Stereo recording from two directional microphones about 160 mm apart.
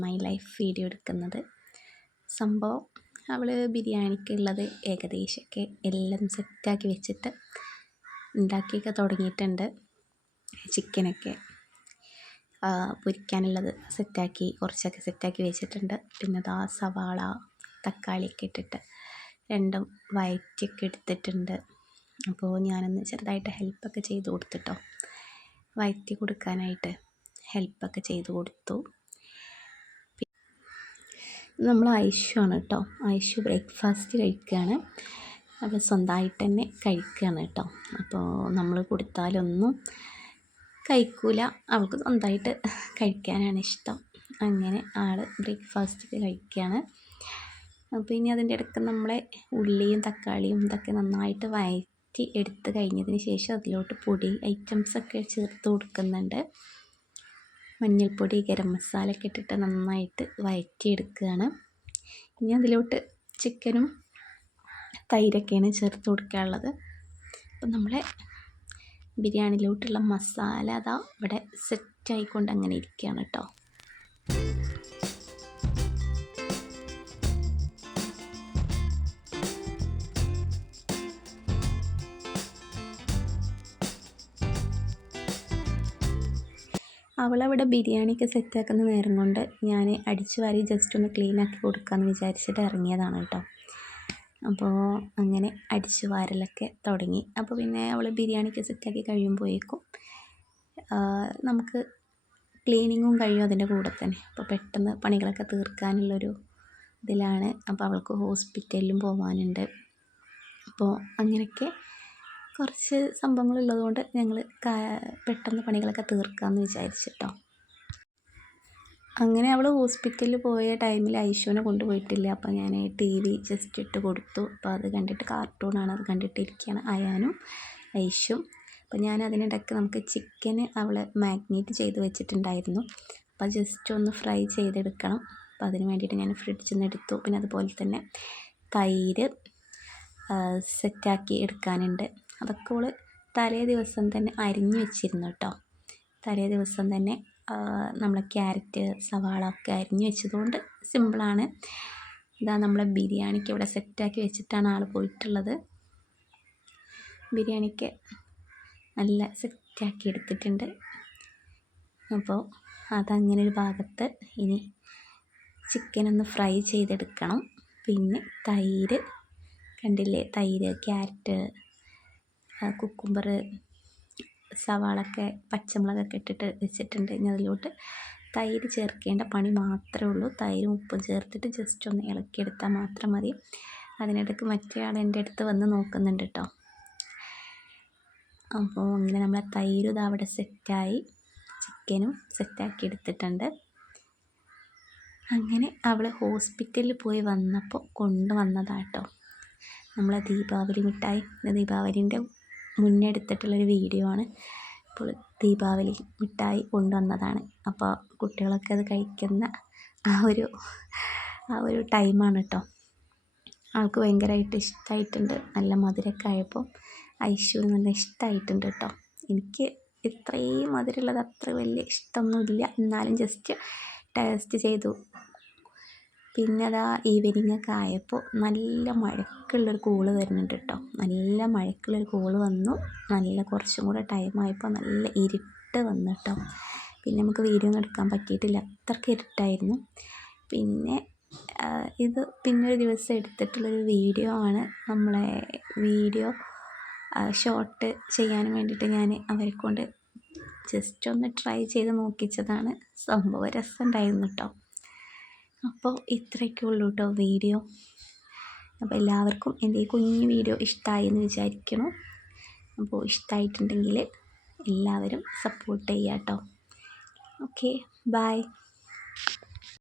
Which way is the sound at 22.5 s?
5° left (ahead or behind).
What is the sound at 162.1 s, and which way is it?
Speech, 10° left (ahead or behind).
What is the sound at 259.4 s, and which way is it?
Speech, 15° left (ahead or behind).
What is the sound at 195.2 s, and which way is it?
Speech, 15° left (ahead or behind).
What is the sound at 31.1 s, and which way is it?
A woman's voice, 15° left (ahead or behind).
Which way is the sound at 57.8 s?
10° left (ahead or behind).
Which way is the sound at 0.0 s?
5° left (ahead or behind).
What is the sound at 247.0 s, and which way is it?
Chicken, 10° left (ahead or behind).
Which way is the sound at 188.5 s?
5° left (ahead or behind).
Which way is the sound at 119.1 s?
15° left (ahead or behind).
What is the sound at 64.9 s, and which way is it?
Speech, 10° left (ahead or behind).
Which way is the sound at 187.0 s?
10° left (ahead or behind).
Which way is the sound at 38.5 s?
5° left (ahead or behind).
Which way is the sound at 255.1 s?
10° left (ahead or behind).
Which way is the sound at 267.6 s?
10° left (ahead or behind).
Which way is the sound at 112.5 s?
10° left (ahead or behind).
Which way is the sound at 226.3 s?
10° left (ahead or behind).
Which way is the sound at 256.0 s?
10° left (ahead or behind).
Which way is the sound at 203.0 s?
10° left (ahead or behind).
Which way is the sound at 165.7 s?
10° left (ahead or behind).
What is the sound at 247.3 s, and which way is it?
Speech, 10° left (ahead or behind).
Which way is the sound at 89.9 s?
10° left (ahead or behind).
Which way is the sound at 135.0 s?
15° left (ahead or behind).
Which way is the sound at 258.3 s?
10° left (ahead or behind).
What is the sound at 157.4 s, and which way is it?
Speech, 10° left (ahead or behind).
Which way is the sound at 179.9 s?
10° left (ahead or behind).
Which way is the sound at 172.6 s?
5° left (ahead or behind).